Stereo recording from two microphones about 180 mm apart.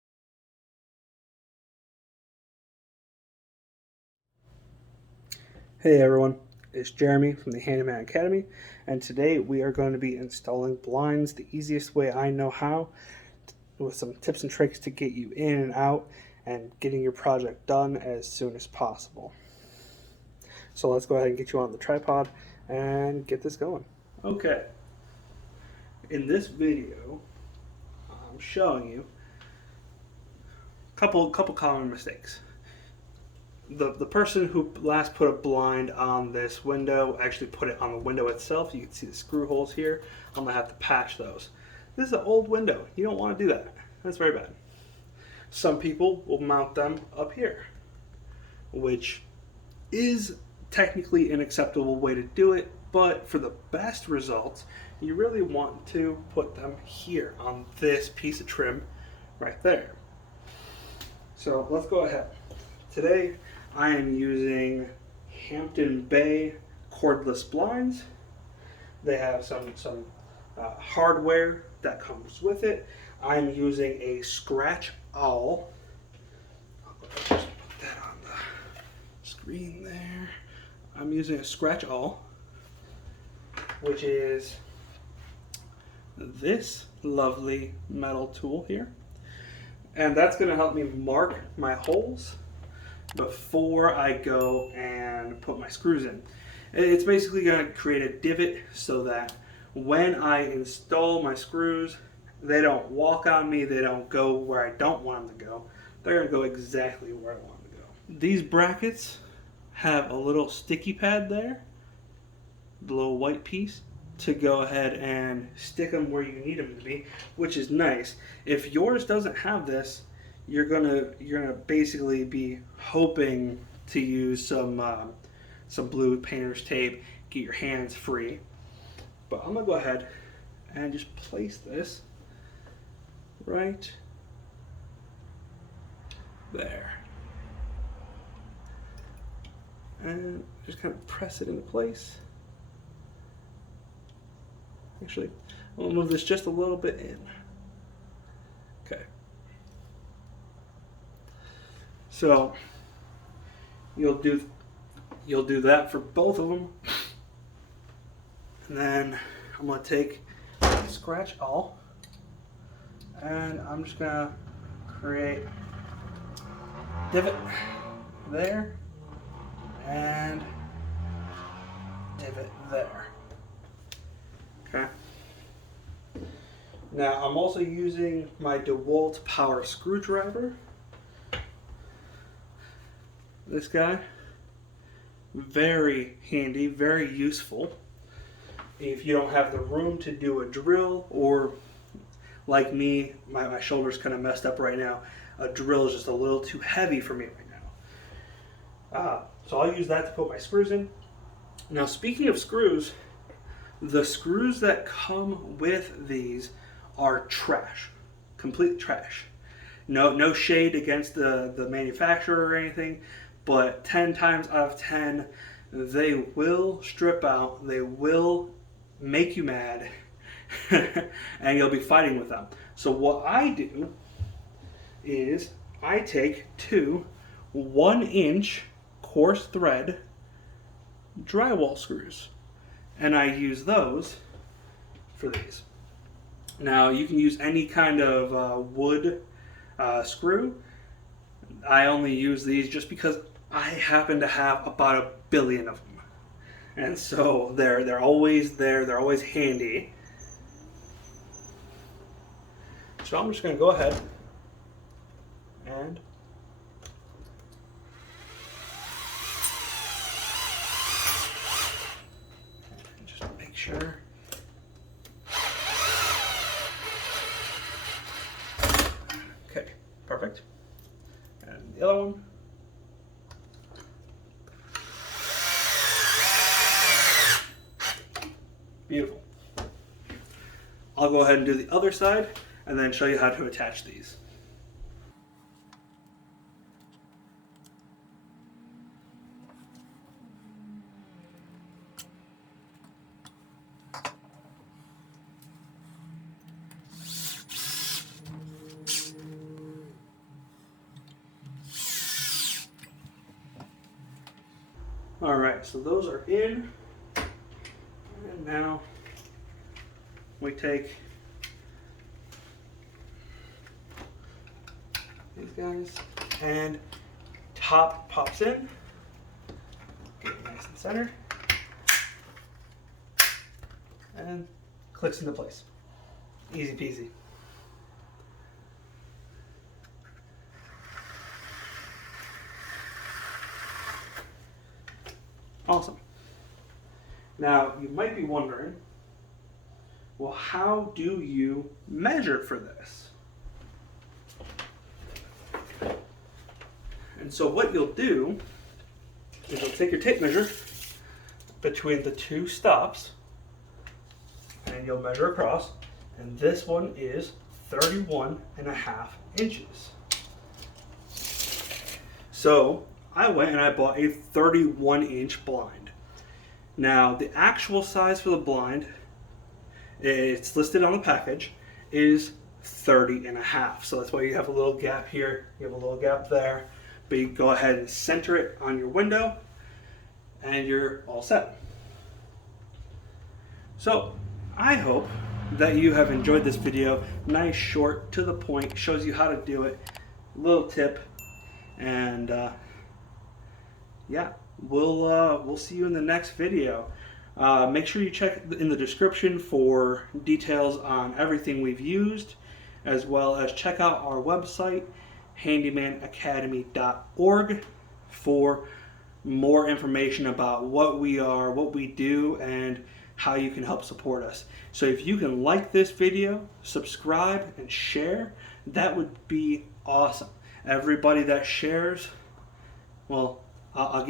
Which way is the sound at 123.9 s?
50° left (ahead or behind).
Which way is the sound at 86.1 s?
40° left (ahead or behind).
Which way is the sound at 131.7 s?
45° left (ahead or behind).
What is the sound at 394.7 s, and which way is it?
A man's voice, 60° left (ahead or behind).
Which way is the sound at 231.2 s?
35° left (ahead or behind).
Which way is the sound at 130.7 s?
60° left (ahead or behind).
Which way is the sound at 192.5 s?
60° left (ahead or behind).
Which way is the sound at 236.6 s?
65° left (ahead or behind).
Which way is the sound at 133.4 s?
40° left (ahead or behind).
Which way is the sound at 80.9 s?
40° left (ahead or behind).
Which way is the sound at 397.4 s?
40° left (ahead or behind).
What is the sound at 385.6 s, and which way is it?
A man's voice, 65° left (ahead or behind).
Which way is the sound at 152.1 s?
50° left (ahead or behind).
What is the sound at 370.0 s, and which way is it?
Speech, 55° left (ahead or behind).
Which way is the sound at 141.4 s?
30° left (ahead or behind).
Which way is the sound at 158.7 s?
60° left (ahead or behind).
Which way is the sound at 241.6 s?
55° left (ahead or behind).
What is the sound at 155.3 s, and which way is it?
Speech, 65° left (ahead or behind).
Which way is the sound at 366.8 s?
60° left (ahead or behind).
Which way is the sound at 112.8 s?
40° left (ahead or behind).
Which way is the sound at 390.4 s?
65° left (ahead or behind).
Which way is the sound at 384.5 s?
50° left (ahead or behind).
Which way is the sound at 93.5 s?
60° left (ahead or behind).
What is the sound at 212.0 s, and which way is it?
Speech, 55° left (ahead or behind).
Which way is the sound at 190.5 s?
60° left (ahead or behind).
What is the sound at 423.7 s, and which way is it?
Speech, 40° left (ahead or behind).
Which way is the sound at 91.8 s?
Centre (ahead or behind).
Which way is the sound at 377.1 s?
60° left (ahead or behind).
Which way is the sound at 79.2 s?
40° left (ahead or behind).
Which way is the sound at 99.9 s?
65° left (ahead or behind).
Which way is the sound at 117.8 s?
60° left (ahead or behind).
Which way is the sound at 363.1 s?
50° left (ahead or behind).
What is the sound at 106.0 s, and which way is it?
Speech, 65° left (ahead or behind).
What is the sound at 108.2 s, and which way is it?
Speech, 50° left (ahead or behind).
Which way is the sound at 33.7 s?
45° left (ahead or behind).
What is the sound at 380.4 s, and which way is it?
Speech, 40° left (ahead or behind).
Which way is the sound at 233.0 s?
50° left (ahead or behind).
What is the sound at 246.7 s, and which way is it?
Speech, 60° left (ahead or behind).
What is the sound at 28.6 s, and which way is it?
Speech, 65° left (ahead or behind).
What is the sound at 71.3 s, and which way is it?
Speech, 60° left (ahead or behind).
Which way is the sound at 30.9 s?
55° left (ahead or behind).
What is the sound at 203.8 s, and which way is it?
Speech, 65° left (ahead or behind).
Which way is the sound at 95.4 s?
60° left (ahead or behind).